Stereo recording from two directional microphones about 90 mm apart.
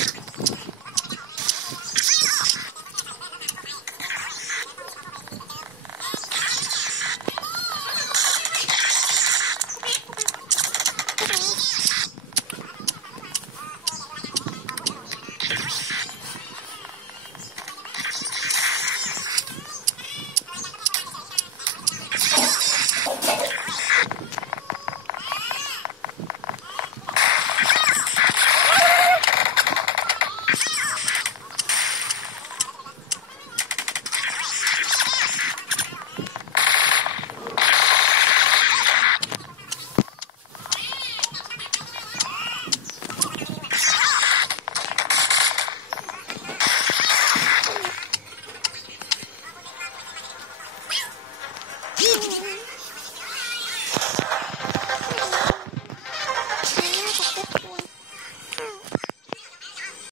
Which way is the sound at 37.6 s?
50° right (ahead or behind).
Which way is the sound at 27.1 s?
50° right (ahead or behind).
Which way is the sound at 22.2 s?
45° right (ahead or behind).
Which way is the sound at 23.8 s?
50° right (ahead or behind).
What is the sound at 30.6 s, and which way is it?
Music, 5° right (ahead or behind).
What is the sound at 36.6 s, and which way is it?
Mechanisms, 55° right (ahead or behind).